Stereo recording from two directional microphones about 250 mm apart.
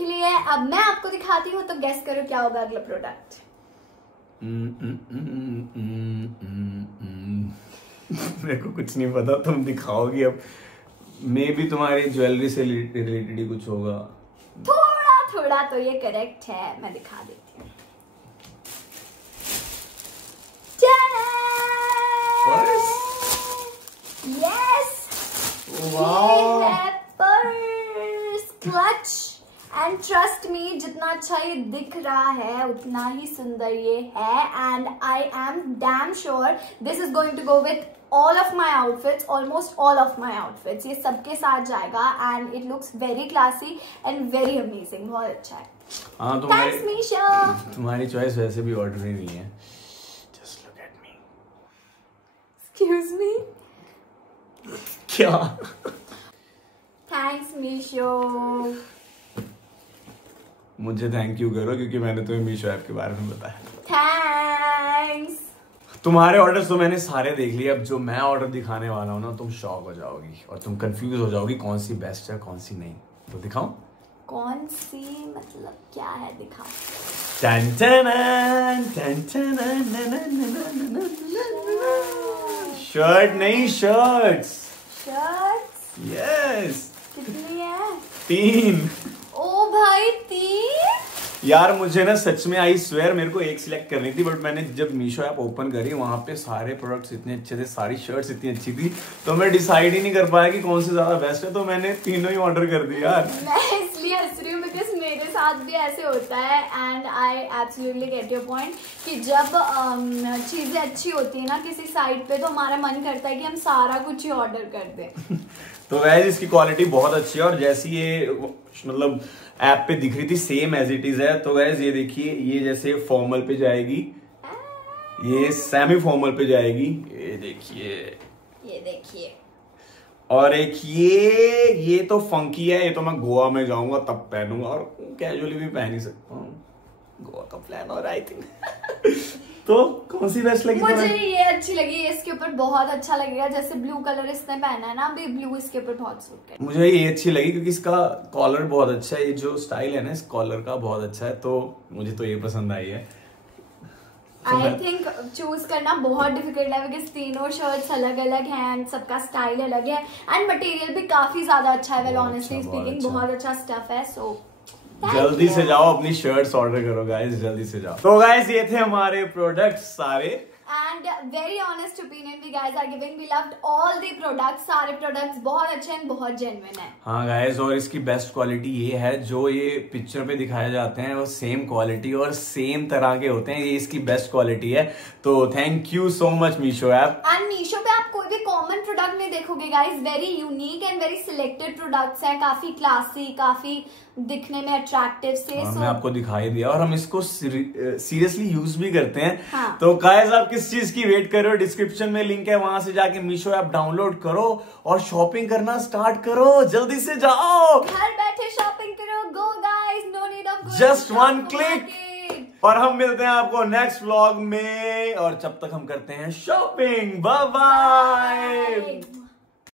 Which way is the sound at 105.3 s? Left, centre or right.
Centre.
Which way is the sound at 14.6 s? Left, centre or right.
Centre.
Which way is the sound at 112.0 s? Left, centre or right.
Centre.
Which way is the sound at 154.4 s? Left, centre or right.
Centre.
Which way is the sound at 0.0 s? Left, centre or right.
Centre.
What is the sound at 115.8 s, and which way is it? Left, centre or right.
Speech, centre.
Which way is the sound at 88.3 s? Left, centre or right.
Centre.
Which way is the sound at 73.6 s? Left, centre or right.
Centre.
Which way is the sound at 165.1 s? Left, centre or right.
Centre.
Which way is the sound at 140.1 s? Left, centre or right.
Centre.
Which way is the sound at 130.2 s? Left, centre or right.
Centre.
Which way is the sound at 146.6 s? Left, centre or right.
Centre.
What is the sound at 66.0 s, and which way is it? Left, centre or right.
Speech, centre.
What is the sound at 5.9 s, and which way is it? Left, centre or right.
Mantra, centre.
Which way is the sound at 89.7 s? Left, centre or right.
Centre.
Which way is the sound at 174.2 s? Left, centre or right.
Centre.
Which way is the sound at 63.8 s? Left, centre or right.
Centre.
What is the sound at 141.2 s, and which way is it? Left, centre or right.
A woman's voice, centre.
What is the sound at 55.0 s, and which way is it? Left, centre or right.
Speech, centre.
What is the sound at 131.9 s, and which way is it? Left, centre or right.
Speech, centre.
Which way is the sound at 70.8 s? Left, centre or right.
Centre.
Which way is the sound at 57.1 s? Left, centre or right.
Centre.